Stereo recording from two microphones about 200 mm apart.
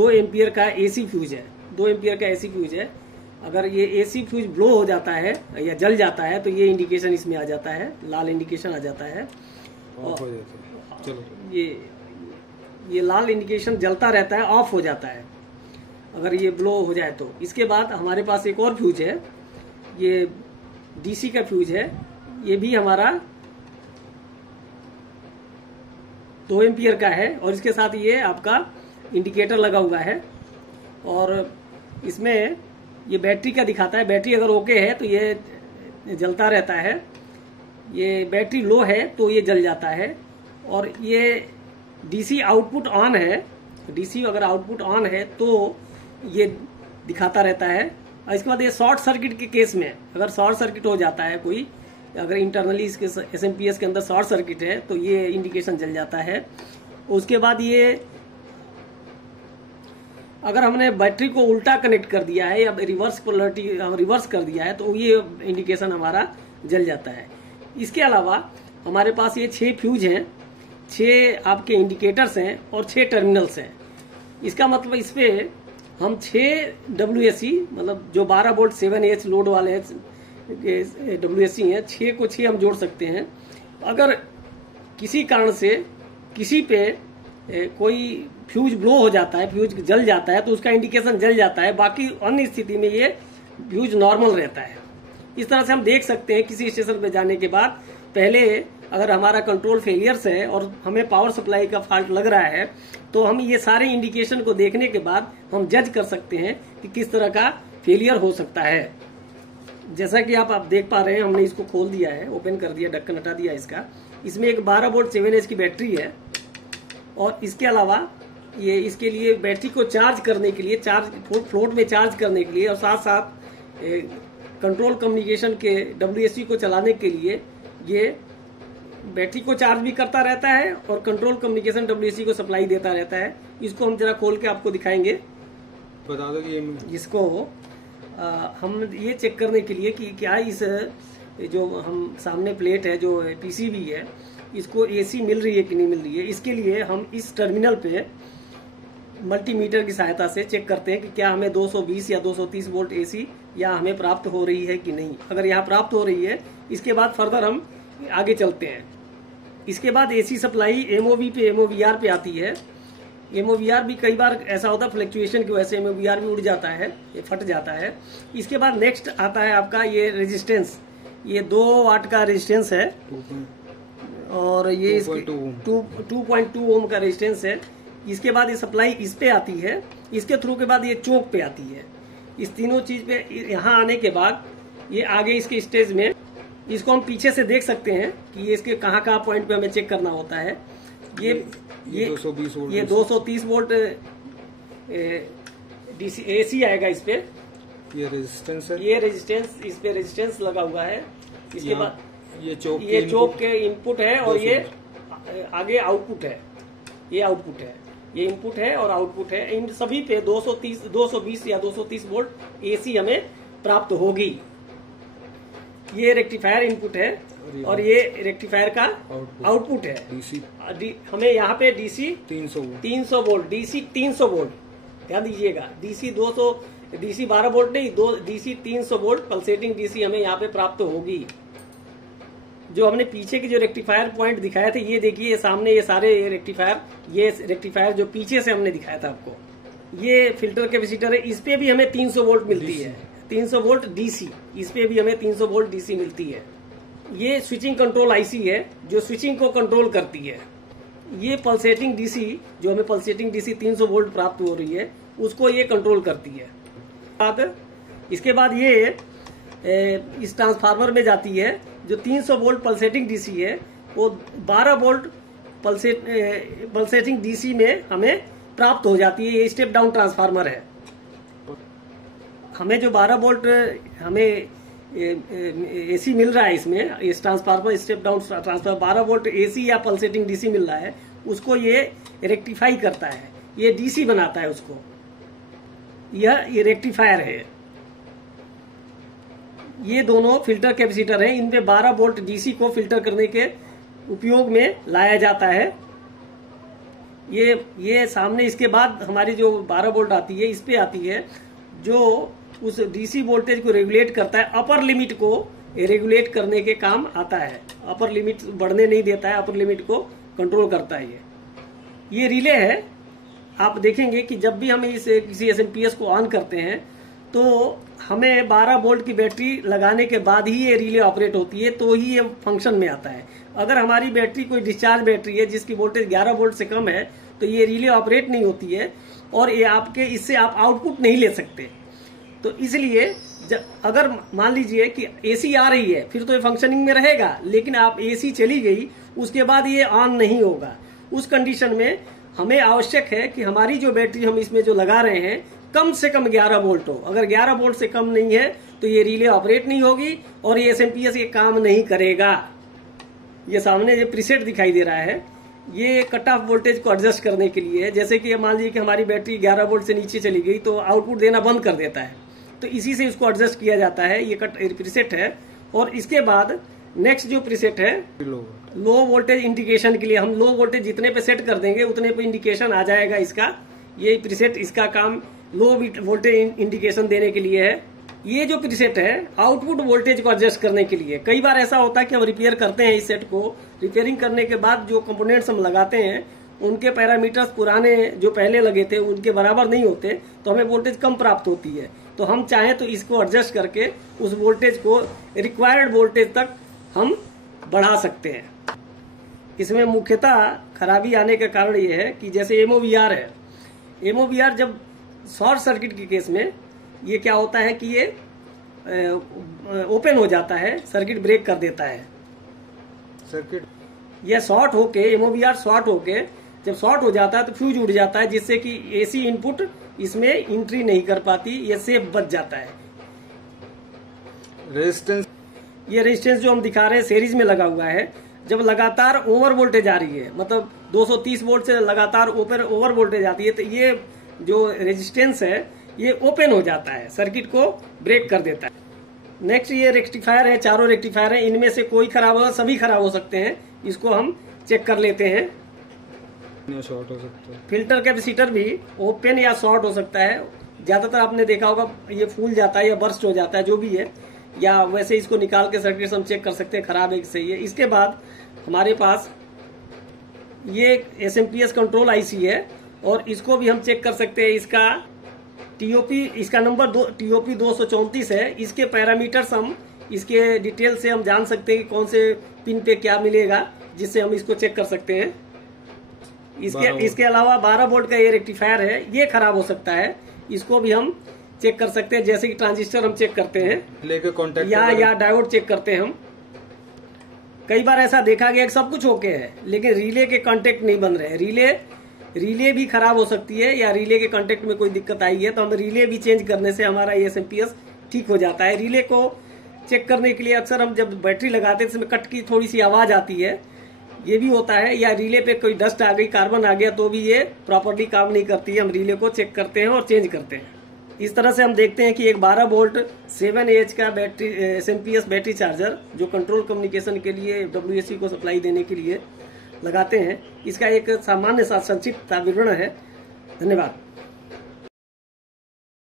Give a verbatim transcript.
दो एम्पियर का AC fuse है, दो एम्पियर का एसी फ्यूज है। अगर ये एसी फ्यूज ब्लो हो जाता है या जल जाता है तो ये इंडिकेशन इसमें आ जाता है, लाल इंडिकेशन आ जाता है। ऑफ हो जाता है। चलो ये ये लाल इंडिकेशन जलता रहता है, ऑफ हो जाता है अगर ये ब्लो हो जाए तो। इसके बाद हमारे पास एक और फ्यूज है, ये डीसी का फ्यूज है। ये भी हमारा दो एम्पियर का है और इसके साथ ये आपका इंडिकेटर लगा हुआ है और इसमें ये बैटरी का दिखाता है। बैटरी अगर ओके है तो ये जलता रहता है, ये बैटरी लो है तो ये जल जाता है। और ये डीसी आउटपुट ऑन है, डीसी अगर आउटपुट ऑन है तो ये दिखाता रहता है। और इसके बाद ये शॉर्ट सर्किट के केस में, अगर शॉर्ट सर्किट हो जाता है कोई, अगर इंटरनली इसके एसएमपीएस के अंदर शॉर्ट सर्किट है तो ये इंडिकेशन जल जाता है। उसके बाद ये अगर हमने बैटरी को उल्टा कनेक्ट कर दिया है या रिवर्स पोलरिटी रिवर्स कर दिया है तो ये इंडिकेशन हमारा जल जाता है। इसके अलावा हमारे पास ये छह फ्यूज हैं, छह आपके इंडिकेटर्स हैं और छह टर्मिनल्स हैं। इसका मतलब इस पे हम छह डब्ल्यूएससी मतलब जो बारह वोल्ट सेवन एच लोड वाले डब्ल्यूएससी हैं, छह को छह हम जोड़ सकते हैं। अगर किसी कारण से किसी पे कोई फ्यूज ब्लो हो जाता है, फ्यूज जल जाता है तो उसका इंडिकेशन जल जाता है, बाकी अन्य स्थिति में ये फ्यूज नॉर्मल रहता है। इस तरह से हम देख सकते हैं किसी स्टेशन पे जाने के बाद पहले अगर हमारा कंट्रोल फेलियर्स है और हमें पावर सप्लाई का फॉल्ट लग रहा है तो हम ये सारे इंडिकेशन को देखने के बाद हम जज कर सकते हैं कि किस तरह का फेलियर हो सकता है। जैसा कि आप आप देख पा रहे हैं, हमने इसको खोल दिया है, ओपन कर दिया, ढक्कन हटा दिया इसका। इसमें एक बारह वोल्ट सेवन एच की बैटरी है और इसके अलावा ये इसके लिए बैटरी को चार्ज करने के लिए, चार्ज फ्लोट में चार्ज करने के लिए और साथ साथ ए, कंट्रोल कम्युनिकेशन के डब्ल्यूएससी को चलाने के लिए ये बैटरी को चार्ज भी करता रहता है और कंट्रोल कम्युनिकेशन डब्ल्यूएससी को सप्लाई देता रहता है। इसको हम जरा खोल के आपको दिखाएंगे। बता दो कि इसको आ, हम ये चेक करने के लिए कि क्या इस जो हम सामने प्लेट है जो पीसीबी है इसको एसी मिल रही है कि नहीं मिल रही है। इसके लिए हम इस टर्मिनल पे मल्टीमीटर की सहायता से चेक करते हैं कि क्या हमें दो सौ बीस या दो सौ तीस वोल्ट एसी या हमें प्राप्त हो रही है कि नहीं। अगर यहाँ प्राप्त हो रही है, इसके बाद फर्दर हम आगे चलते हैं। इसके बाद एसी सप्लाई एमओवी पे एमओवीआर पे आती है। एमओवीआर भी कई बार ऐसा होता है फ्लक्चुएशन की वजह से एमओवीआर भी उड़ जाता है, ये फट जाता है। इसके बाद नेक्स्ट आता है आपका ये रेजिस्टेंस, ये दो वाट का रेजिस्टेंस है और ये टू पॉइंट टू ओम का रेजिस्टेंस है। इसके बाद ये सप्लाई इस पे आती है, इसके थ्रू के बाद ये चोक पे आती है। इस तीनों चीज पे यहाँ आने के बाद ये आगे इसके स्टेज में, इसको हम पीछे से देख सकते हैं कि ये इसके कहाँ कहाँ पॉइंट पे हमें चेक करना होता है। ये ये दो सौ बीस वोल्ट, ये दो सौ तीस वोल्ट डीसी एसी आएगा इस पे। ये रेजिस्टेंस है, ये रेजिस्टेंस, इस पे रेजिस्टेंस लगा हुआ है। इसके बाद ये चोक ये चोक के इनपुट है और ये आगे आउटपुट है, ये आउटपुट है, ये इनपुट है और आउटपुट है। इन सभी पे दो सौ तीस, दो सौ बीस या दो सौ तीस वोल्ट एसी हमें प्राप्त होगी। ये रेक्टिफायर इनपुट है और ये रेक्टिफायर का आउटपुट है। डीसी हमें यहाँ पे डीसी तीन सौ तीन सौ वोल्ट, डीसी तीन सौ वोल्ट, ध्यान दीजिएगा, डीसी दो सौ डीसी बारह वोल्ट नहीं, दो डीसी तीन सौ वोल्ट पल्सेटिंग डीसी हमें यहाँ पे प्राप्त होगी। जो हमने पीछे के जो रेक्टिफायर पॉइंट दिखाए थे, ये देखिए ये सामने ये सारे रेक्टिफायर, ये रेक्टिफायर जो पीछे से हमने दिखाया था आपको, ये फिल्टर कैपेसिटर है। इस पे भी हमें तीन सौ वोल्ट मिलती है, तीन सौ वोल्ट डीसी, इस पे भी हमें तीन सौ वोल्ट डीसी मिलती है। ये स्विचिंग कंट्रोल आईसी है जो स्विचिंग को कंट्रोल करती है। ये पल्सेटिंग डीसी, जो हमें पल्सेटिंग डीसी तीन सौ वोल्ट प्राप्त हो रही है, उसको ये कंट्रोल करती है। इसके बाद ये इस ट्रांसफार्मर में जाती है। जो तीन सौ वोल्ट पल्सेटिंग डीसी है वो बारह वोल्ट पल्सेट पल्सेटिंग डीसी में हमें प्राप्त हो जाती है। ये स्टेप डाउन ट्रांसफार्मर है। हमें जो बारह वोल्ट हमें एसी मिल रहा है इसमें, इस ट्रांसफार्मर स्टेप डाउन ट्रांसफार्मर बारह वोल्ट एसी या पल्सेटिंग डीसी मिल रहा है, उसको ये रेक्टिफाई करता है, ये डीसी बनाता है उसको। यह ये रेक्टिफायर है। ये दोनों फिल्टर कैपेसिटर हैं, इनमें बारह वोल्ट डीसी को फिल्टर करने के उपयोग में लाया जाता है। ये ये सामने इसके बाद हमारी जो बारह वोल्ट आती है इस पे आती है, जो उस डीसी वोल्टेज को रेगुलेट करता है, अपर लिमिट को रेगुलेट करने के काम आता है। अपर लिमिट बढ़ने नहीं देता है, अपर लिमिट को कंट्रोल करता है। ये ये रिले है। आप देखेंगे कि जब भी हम इस किसी एसएमपीएस को ऑन करते हैं तो हमें बारह वोल्ट की बैटरी लगाने के बाद ही ये रिले ऑपरेट होती है, तो ही ये फंक्शन में आता है। अगर हमारी बैटरी कोई डिस्चार्ज बैटरी है जिसकी वोल्टेज ग्यारह वोल्ट से कम है तो ये रिले ऑपरेट नहीं होती है और ये आपके इससे आप आउटपुट नहीं ले सकते। तो इसलिए अगर मान लीजिए कि एसी आ रही है फिर तो ये फंक्शनिंग में रहेगा, लेकिन आप एसी चली गई उसके बाद ये ऑन नहीं होगा। उस कंडीशन में हमें आवश्यक है कि हमारी जो बैटरी हम इसमें जो लगा रहे हैं कम से कम ग्यारह वोल्ट हो। अगर ग्यारह वोल्ट से कम नहीं है तो ये रिले ऑपरेट नहीं होगी और ये एसएमपीएस ये काम नहीं करेगा। ये सामने जो प्रीसेट दिखाई दे रहा है ये कट ऑफ वोल्टेज को एडजस्ट करने के लिए है। जैसे कि मान लीजिए कि हमारी बैटरी ग्यारह वोल्ट से नीचे चली गई तो आउटपुट देना बंद कर देता है, तो इसी से इसको एडजस्ट किया जाता है। ये कट प्रीसेट है। और इसके बाद नेक्स्ट जो प्रीसेट है लो वोल्टेज इंडिकेशन के लिए, हम लो वोल्टेज जितने पे सेट कर देंगे उतने पे इंडिकेशन आ जाएगा इसका। ये प्रीसेट इसका काम लो वोल्टेज इंडिकेशन देने के लिए है। ये जो प्रीसेट है आउटपुट वोल्टेज को एडजस्ट करने के लिए। कई बार ऐसा होता है कि हम रिपेयर करते हैं इस सेट को, रिपेयरिंग करने के बाद जो कंपोनेंट्स हम लगाते हैं उनके पैरामीटर्स पुराने जो पहले लगे थे उनके बराबर नहीं होते, तो हमें वोल्टेज कम प्राप्त होती है। तो हम चाहें तो इसको एडजस्ट करके उस वोल्टेज को रिक्वायर्ड वोल्टेज तक हम बढ़ा सकते हैं। इसमें मुख्यतः खराबी आने का कारण ये है कि जैसे एमओवीआर है, एमओवीआर जब शॉर्ट सर्किट के केस में ये क्या होता है कि ये ओपन हो जाता है, सर्किट ब्रेक कर देता है। सर्किट यह शॉर्ट होके एमओवीआर शॉर्ट होके जब शॉर्ट हो जाता है तो फ्यूज उड़ जाता है, जिससे कि एसी इनपुट इसमें एंट्री नहीं कर पाती, ये सेफ बच जाता है। रेजिस्टेंस ये रेजिस्टेंस जो हम दिखा रहे हैं सीरीज में लगा हुआ है। जब लगातार ओवर वोल्टेज आ रही है, मतलब दो सौ तीस वोल्ट से लगातार ओवर ओवर वोल्टेज आती है, तो ये जो रेजिस्टेंस है ये ओपन हो जाता है, सर्किट को ब्रेक कर देता है। नेक्स्ट ये रेक्टिफायर है, चारों रेक्टिफायर है, इनमें से कोई खराब हो सभी खराब हो सकते हैं, इसको हम चेक कर लेते हैं। शॉर्ट हो सकता है। फिल्टर कैपेसिटर भी ओपन या शॉर्ट हो सकता है। ज्यादातर आपने देखा होगा ये फूल जाता है या बर्स्ट हो जाता है, जो भी है, या वैसे इसको निकाल के सर्किट हम चेक कर सकते हैं खराब है कि सही है। इसके बाद हमारे पास ये एसएमपीएस कंट्रोल आईसी है और इसको भी हम चेक कर सकते हैं। इसका टीओपी इसका नंबर दो टीओपी दो सौ चौंतीस है। इसके पैरामीटर्स हम इसके डिटेल से हम जान सकते हैं कि कौन से पिन पे क्या मिलेगा, जिससे हम इसको चेक कर सकते हैं। इसके इसके अलावा बारह वोल्ट का ये रेक्टिफायर है, ये खराब हो सकता है, इसको भी हम चेक कर सकते हैं। जैसे कि ट्रांजिस्टर हम चेक करते हैं लेके कॉन्टेक्ट या या डायोड चेक करते हैं हम। कई बार ऐसा देखा गया कि सब कुछ ओके है लेकिन रिले के कॉन्टेक्ट नहीं बन रहे। रिले रिले भी खराब हो सकती है या रिले के कॉन्टेक्ट में कोई दिक्कत आई है तो हम रिले भी चेंज करने से हमारा एसएमपीएस ठीक हो जाता है। रिले को चेक करने के लिए अक्सर हम जब बैटरी लगाते हैं इसमें कट की थोड़ी सी आवाज आती है, ये भी होता है, या रिले पे कोई डस्ट आ गई, कार्बन आ गया तो भी ये प्रॉपर्ली काम नहीं करती है। हम रिले को चेक करते हैं और चेंज करते हैं। इस तरह से हम देखते हैं कि एक बारह वोल्ट सेवन एच का बैटरी एसएमपीएस बैटरी चार्जर जो कंट्रोल कम्युनिकेशन के लिए डब्ल्यूएसी को सप्लाई देने के लिए लगाते हैं, इसका एक सामान्य सा संक्षिप्त विवरण है। धन्यवाद।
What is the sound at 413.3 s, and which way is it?
Speech, 20° right (ahead or behind).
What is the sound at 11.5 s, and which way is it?
Speech, 50° right (ahead or behind).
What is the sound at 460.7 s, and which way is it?
Speech, 50° right (ahead or behind).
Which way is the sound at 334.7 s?
55° right (ahead or behind).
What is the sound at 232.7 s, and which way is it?
Speech, 40° right (ahead or behind).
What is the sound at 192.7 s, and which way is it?
Speech, 55° right (ahead or behind).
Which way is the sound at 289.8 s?
50° right (ahead or behind).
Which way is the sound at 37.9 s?
50° right (ahead or behind).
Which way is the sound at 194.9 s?
50° right (ahead or behind).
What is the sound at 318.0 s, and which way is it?
Speech, 55° right (ahead or behind).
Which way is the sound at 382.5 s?
50° right (ahead or behind).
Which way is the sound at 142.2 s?
55° right (ahead or behind).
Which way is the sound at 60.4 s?
50° right (ahead or behind).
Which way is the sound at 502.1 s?
50° right (ahead or behind).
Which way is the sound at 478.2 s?
50° right (ahead or behind).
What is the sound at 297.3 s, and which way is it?
Speech, 50° right (ahead or behind).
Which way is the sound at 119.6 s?
55° right (ahead or behind).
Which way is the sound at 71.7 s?
50° right (ahead or behind).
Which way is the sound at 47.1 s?
50° right (ahead or behind).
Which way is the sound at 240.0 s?
45° right (ahead or behind).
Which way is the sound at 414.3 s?
50° right (ahead or behind).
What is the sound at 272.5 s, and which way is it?
A woman's voice, 55° right (ahead or behind).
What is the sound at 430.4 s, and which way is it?
Speech, 50° right (ahead or behind).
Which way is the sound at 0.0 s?
50° right (ahead or behind).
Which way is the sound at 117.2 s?
55° right (ahead or behind).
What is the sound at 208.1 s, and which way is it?
Speech, 35° right (ahead or behind).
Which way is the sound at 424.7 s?
25° right (ahead or behind).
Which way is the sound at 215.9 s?
45° right (ahead or behind).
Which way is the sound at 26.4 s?
50° right (ahead or behind).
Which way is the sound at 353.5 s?
50° right (ahead or behind).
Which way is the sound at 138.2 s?
55° right (ahead or behind).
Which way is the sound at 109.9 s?
55° right (ahead or behind).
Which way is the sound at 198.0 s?
30° right (ahead or behind).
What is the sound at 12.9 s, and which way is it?
Speech, 50° right (ahead or behind).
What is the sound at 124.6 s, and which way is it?
A woman's voice, 50° right (ahead or behind).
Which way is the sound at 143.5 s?
55° right (ahead or behind).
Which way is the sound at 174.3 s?
55° right (ahead or behind).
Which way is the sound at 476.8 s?
50° right (ahead or behind).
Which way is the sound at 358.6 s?
50° right (ahead or behind).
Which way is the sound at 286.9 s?
55° right (ahead or behind).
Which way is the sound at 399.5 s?
50° right (ahead or behind).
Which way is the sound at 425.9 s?
50° right (ahead or behind).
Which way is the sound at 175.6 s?
50° right (ahead or behind).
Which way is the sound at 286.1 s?
50° right (ahead or behind).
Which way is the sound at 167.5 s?
55° right (ahead or behind).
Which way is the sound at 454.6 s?
50° right (ahead or behind).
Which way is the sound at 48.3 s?
50° right (ahead or behind).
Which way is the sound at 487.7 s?
50° right (ahead or behind).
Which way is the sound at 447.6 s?
55° right (ahead or behind).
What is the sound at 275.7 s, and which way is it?
A woman's voice, 55° right (ahead or behind).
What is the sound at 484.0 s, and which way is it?
Speech, 25° right (ahead or behind).